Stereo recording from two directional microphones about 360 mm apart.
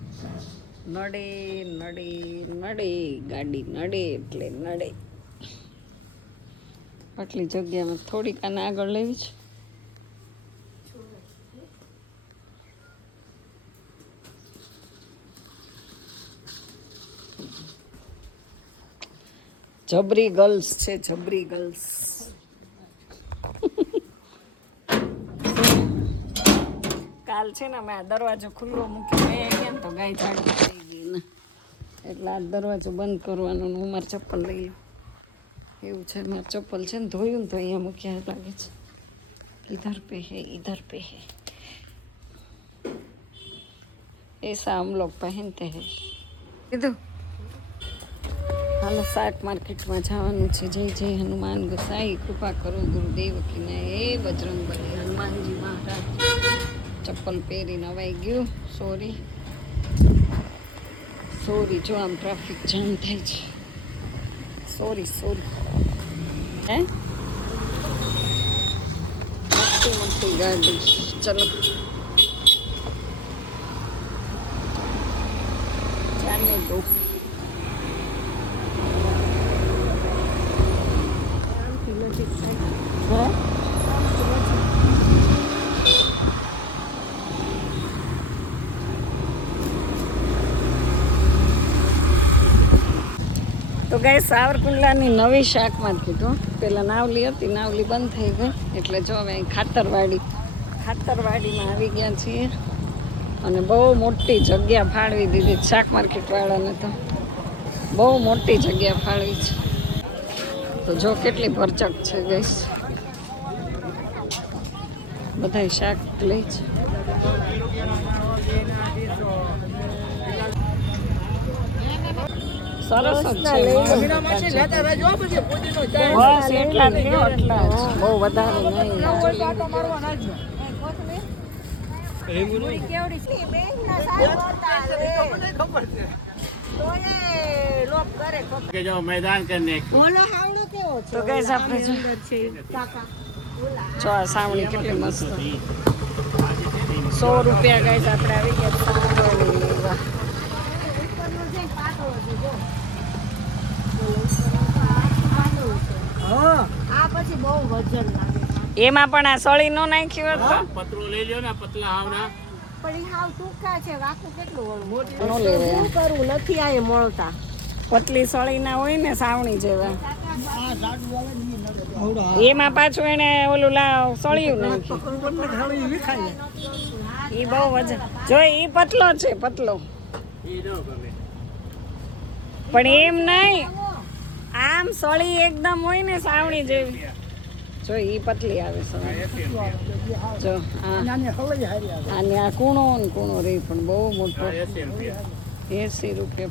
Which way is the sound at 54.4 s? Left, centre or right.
Centre.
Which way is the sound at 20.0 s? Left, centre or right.
Centre.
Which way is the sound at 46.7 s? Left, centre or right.
Centre.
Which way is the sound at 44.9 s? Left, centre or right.
Right.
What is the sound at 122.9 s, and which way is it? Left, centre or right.
Speech, centre.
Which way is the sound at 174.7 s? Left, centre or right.
Centre.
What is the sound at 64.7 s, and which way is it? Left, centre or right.
Speech, centre.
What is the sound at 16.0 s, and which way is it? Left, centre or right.
Patter, centre.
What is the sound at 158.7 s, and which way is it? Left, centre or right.
Speech, centre.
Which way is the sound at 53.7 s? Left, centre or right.
Right.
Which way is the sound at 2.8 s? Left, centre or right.
Centre.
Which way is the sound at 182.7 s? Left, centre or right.
Centre.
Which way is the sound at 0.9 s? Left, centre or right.
Centre.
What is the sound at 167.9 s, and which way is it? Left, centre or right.
Speech, centre.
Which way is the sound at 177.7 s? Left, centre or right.
Centre.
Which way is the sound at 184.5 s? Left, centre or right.
Centre.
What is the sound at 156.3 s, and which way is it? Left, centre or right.
Vehicle, right.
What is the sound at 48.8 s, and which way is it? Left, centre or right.
Speech, centre.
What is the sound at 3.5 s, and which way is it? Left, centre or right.
Speech, centre.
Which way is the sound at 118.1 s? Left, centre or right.
Centre.